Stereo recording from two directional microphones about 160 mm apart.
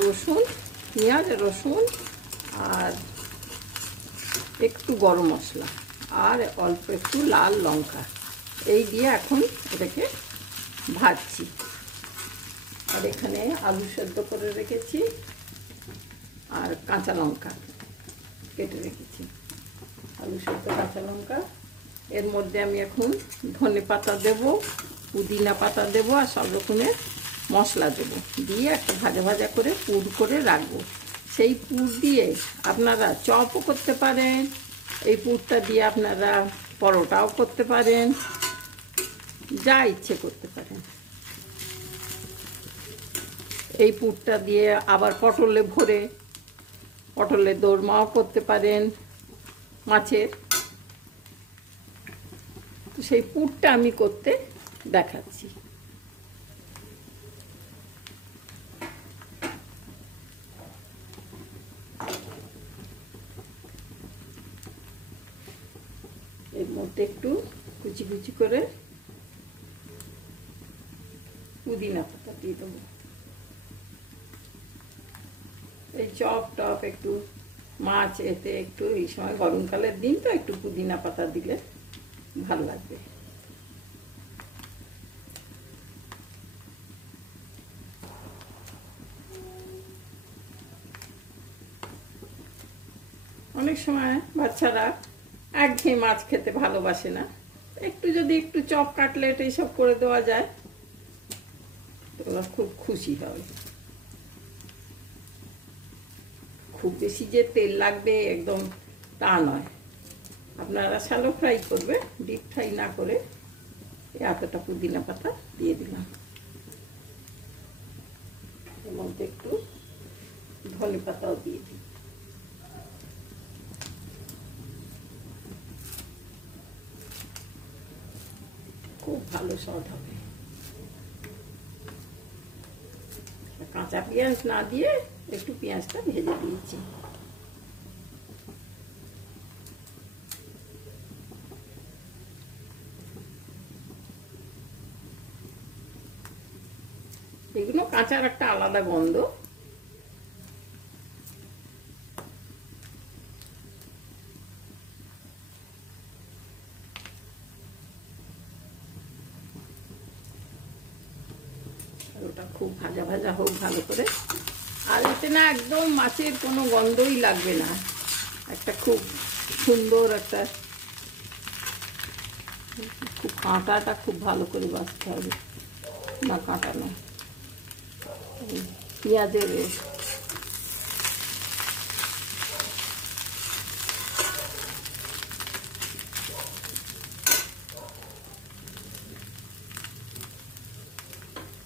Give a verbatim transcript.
রসুন, পেঁয়াজ রসুন আর একটু গরম মশলা আর অল্প একটু লাল লঙ্কা এই দিয়ে এখন এটাকে ভাজছি। আর এখানে আলু সেদ্ধ করে রেখেছি আর কাঁচা লঙ্কা কেটে রেখেছি। আলু সেদ্ধ কাঁচা লঙ্কা, এর মধ্যে আমি এখন ধনে পাতা দেবো, পুদিনা পাতা দেবো আর সব রকমের মশলা দেবো, দিয়ে একটা ভাজা ভাজা করে পুর করে রাখবো। সেই পুর দিয়ে আপনারা চপও করতে পারেন, এই পুরটা দিয়ে আপনারা পরোটাও করতে পারেন, যা ইচ্ছে করতে পারেন। এই পুরটা দিয়ে আবার পটলে ভরে পটলের দোরমাও করতে পারেন মাছের। তো সেই পুরটা আমি করতে দেখাচ্ছি। এর মধ্যে একটু কুচি কুচি করে পুদিনা পাতা দিয়ে দেবো। এই চপ টপ একটু মাছ এতে একটু এই সময় গরমকালের দিন তো একটু পুদিনা পাতা দিলে ভালো লাগবে। অনেক সময় বাচ্চারা একঘেয়ে মাছ খেতে ভালোবাসে না, একটু যদি একটু চপ কাটলেট এইসব করে দেওয়া যায় তো ওরা খুব খুশি হবে। খুব বেশি যে তেল লাগবে একদম তা নয়, আপনারা শ্যালো ফ্রাই করবে, ডিপ ফ্রাই না করে এতটা পুদিনা পাতা দিয়ে দিলাম। এর মধ্যে একটু ধনে পাতাও দিয়ে দিই। খুব ভালো স্বাদ হবে। কাঁচা পেঁয়াজ না দিয়ে একটু পেঁয়াজটা ভেজে দিয়েছি। এগুলো কাঁচার একটা আলাদা গন্ধ। ওটা খুব ভাজা ভাজা হোক ভালো করে। আর এতে না একদম মাছের কোনো গন্ধই লাগবে না, একটা খুব সুন্দর একটা, খুব কাঁটাটা খুব ভালো করে বাছতে হবে, না কাঁটা না পেঁয়াজের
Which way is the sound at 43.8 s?
90° right.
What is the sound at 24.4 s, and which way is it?
Speech, 90° right.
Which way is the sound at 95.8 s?
60° right (ahead or behind).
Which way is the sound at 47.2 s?
90° right.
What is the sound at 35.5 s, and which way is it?
Speech, 90° right.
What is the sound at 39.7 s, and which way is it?
Speech, 90° right.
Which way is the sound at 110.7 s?
60° right (ahead or behind).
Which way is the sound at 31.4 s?
90° right.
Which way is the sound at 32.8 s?
90° right.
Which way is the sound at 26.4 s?
85° right.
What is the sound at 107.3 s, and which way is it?
A woman's voice, 60° right (ahead or behind).